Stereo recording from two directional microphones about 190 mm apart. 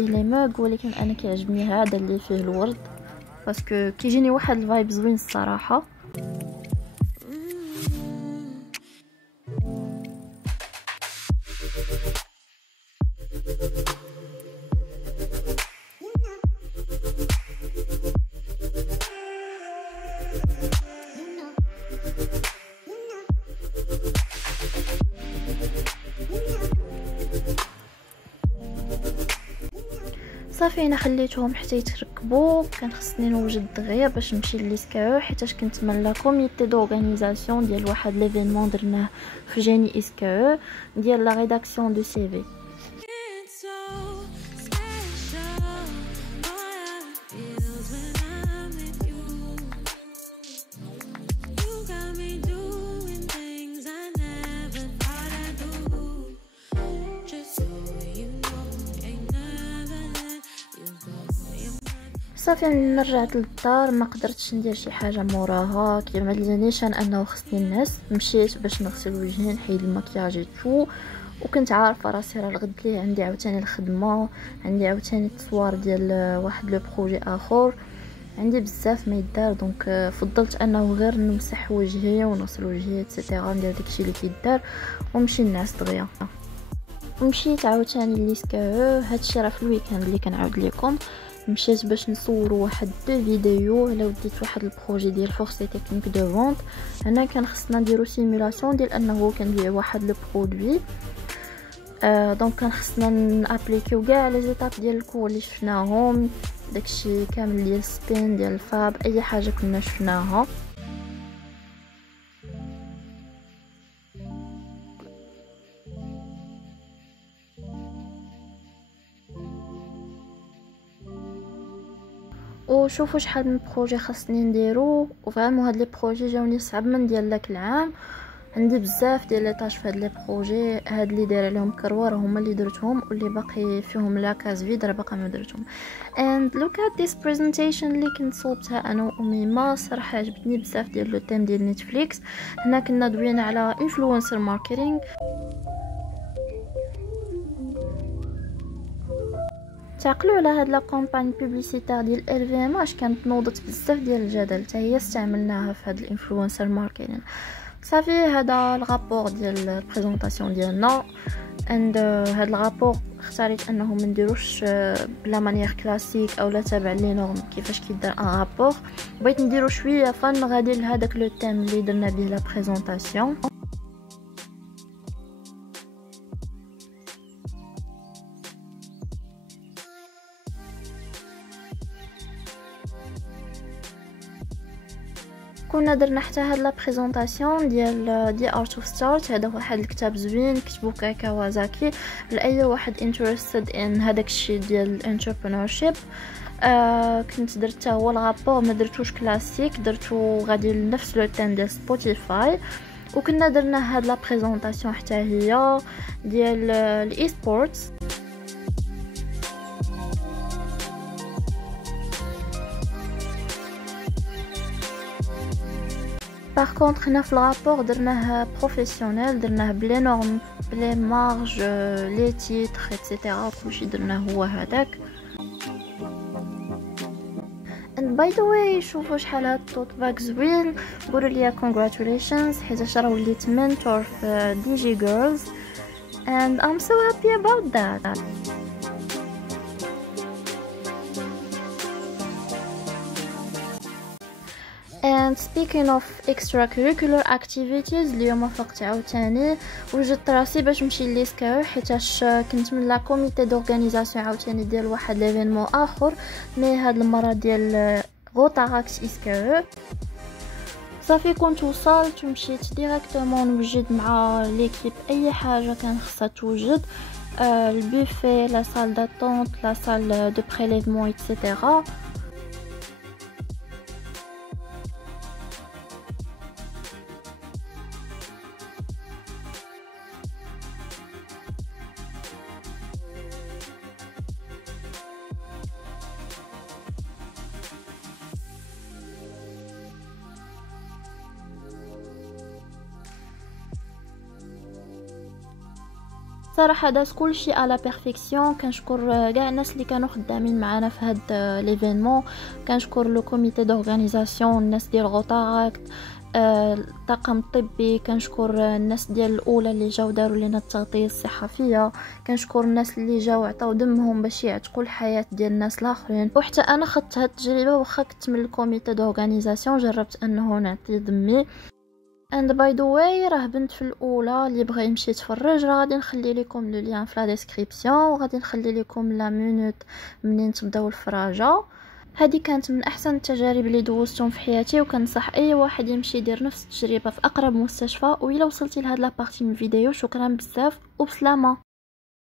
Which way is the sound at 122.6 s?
20° left (ahead or behind).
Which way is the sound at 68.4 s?
25° left (ahead or behind).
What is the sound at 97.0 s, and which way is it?
A woman's voice, 35° left (ahead or behind).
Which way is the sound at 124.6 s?
20° left (ahead or behind).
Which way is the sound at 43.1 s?
Centre (ahead or behind).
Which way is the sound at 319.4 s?
25° left (ahead or behind).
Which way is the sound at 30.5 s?
10° left (ahead or behind).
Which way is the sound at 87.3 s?
30° left (ahead or behind).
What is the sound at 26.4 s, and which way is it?
Music, centre (ahead or behind).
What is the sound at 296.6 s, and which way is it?
A woman's voice, 35° left (ahead or behind).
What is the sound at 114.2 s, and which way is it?
Music, 5° right (ahead or behind).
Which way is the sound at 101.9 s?
30° left (ahead or behind).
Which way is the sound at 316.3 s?
30° left (ahead or behind).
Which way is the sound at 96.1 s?
Centre (ahead or behind).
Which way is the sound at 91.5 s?
25° left (ahead or behind).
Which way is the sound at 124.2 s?
Centre (ahead or behind).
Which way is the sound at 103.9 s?
25° left (ahead or behind).